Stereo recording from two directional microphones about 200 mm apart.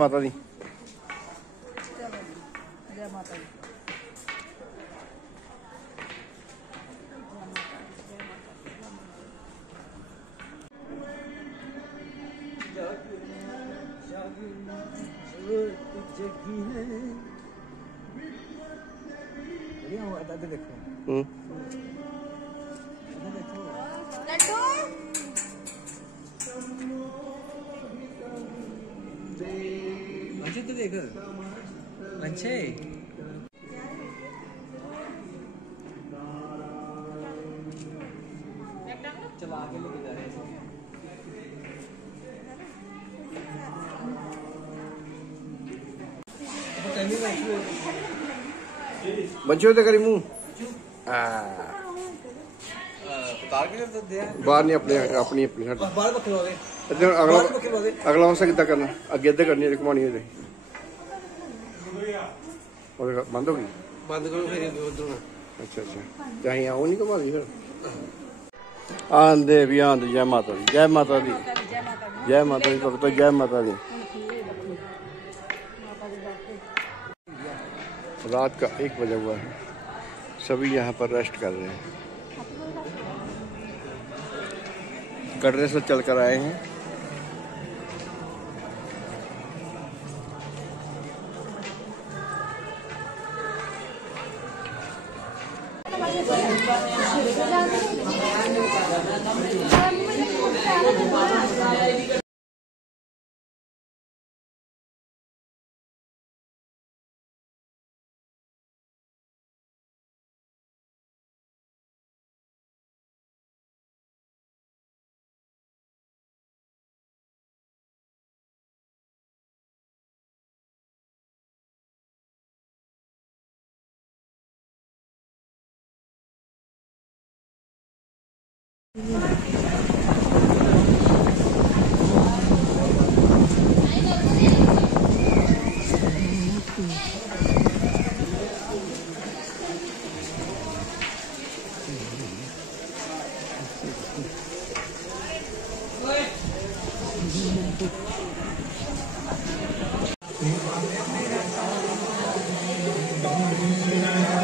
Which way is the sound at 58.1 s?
Centre (ahead or behind).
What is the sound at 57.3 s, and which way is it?
Speech, 15° left (ahead or behind).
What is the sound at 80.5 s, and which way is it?
Speech, centre (ahead or behind).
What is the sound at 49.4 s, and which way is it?
A man's voice, 10° right (ahead or behind).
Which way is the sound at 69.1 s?
5° left (ahead or behind).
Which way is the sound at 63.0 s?
10° right (ahead or behind).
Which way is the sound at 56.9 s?
Centre (ahead or behind).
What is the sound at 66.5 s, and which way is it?
A man's voice, 10° left (ahead or behind).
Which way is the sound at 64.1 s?
5° left (ahead or behind).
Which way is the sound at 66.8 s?
30° left (ahead or behind).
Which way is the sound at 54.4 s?
Centre (ahead or behind).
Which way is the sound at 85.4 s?
5° left (ahead or behind).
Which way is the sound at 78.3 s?
5° right (ahead or behind).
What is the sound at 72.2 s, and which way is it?
A man's voice, 5° left (ahead or behind).